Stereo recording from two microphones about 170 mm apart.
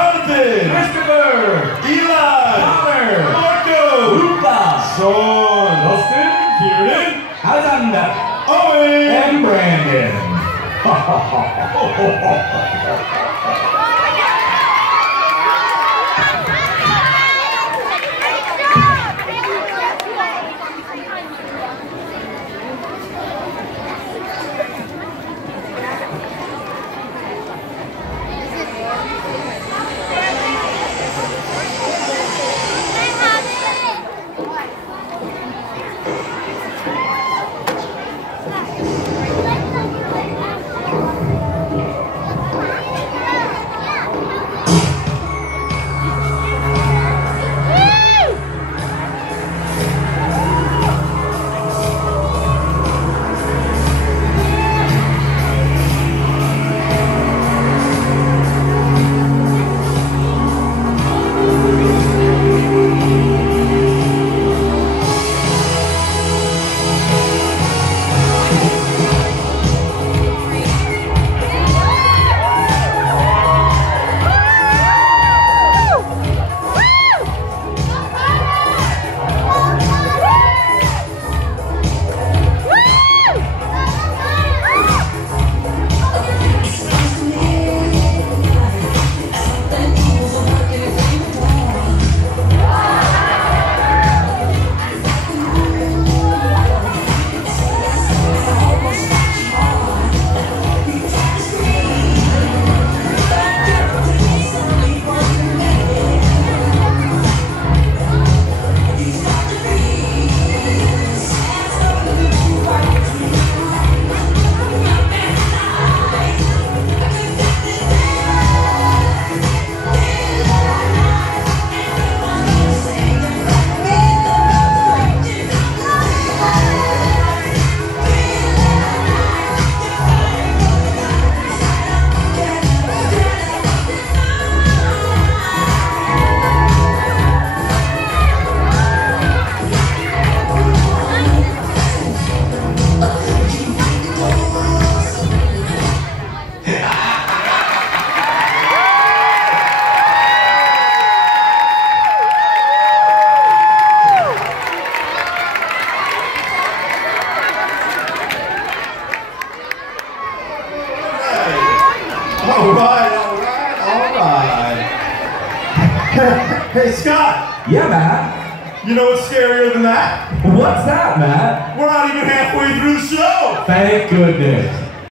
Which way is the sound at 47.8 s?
70° right (ahead or behind).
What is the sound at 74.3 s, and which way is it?
Music, 25° right (ahead or behind).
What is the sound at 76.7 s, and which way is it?
Music, 70° right (ahead or behind).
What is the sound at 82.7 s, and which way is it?
Music, 65° right (ahead or behind).